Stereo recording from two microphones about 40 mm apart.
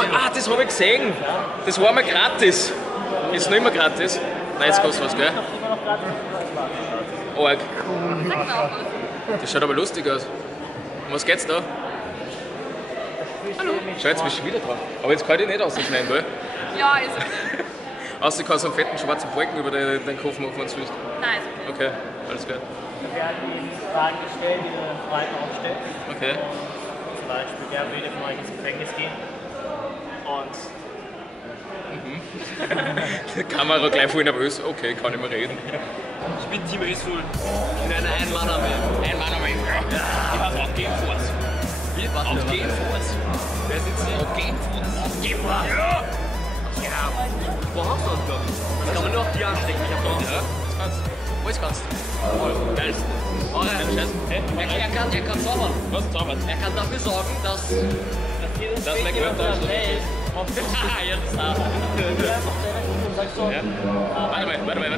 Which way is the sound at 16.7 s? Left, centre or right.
Centre.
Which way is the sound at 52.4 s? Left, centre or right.
Centre.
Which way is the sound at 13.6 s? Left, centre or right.
Centre.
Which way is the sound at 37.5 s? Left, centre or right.
Centre.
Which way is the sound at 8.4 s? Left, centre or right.
Right.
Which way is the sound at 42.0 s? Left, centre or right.
Centre.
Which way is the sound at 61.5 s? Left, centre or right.
Centre.